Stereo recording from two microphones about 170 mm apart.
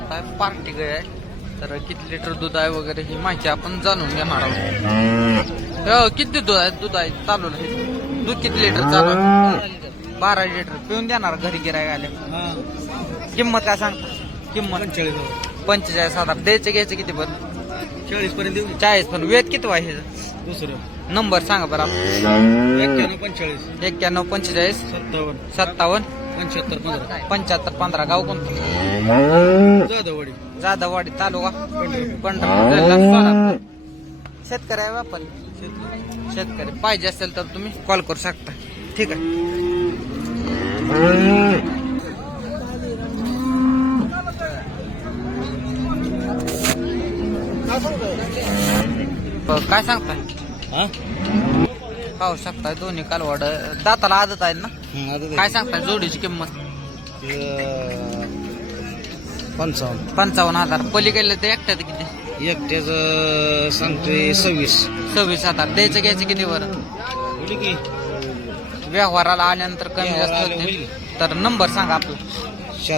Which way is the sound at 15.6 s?
10° right (ahead or behind).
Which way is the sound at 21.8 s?
15° left (ahead or behind).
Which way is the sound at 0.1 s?
5° right (ahead or behind).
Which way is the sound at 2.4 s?
5° right (ahead or behind).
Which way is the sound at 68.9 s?
10° right (ahead or behind).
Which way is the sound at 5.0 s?
15° right (ahead or behind).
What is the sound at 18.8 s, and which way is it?
Speech, 10° right (ahead or behind).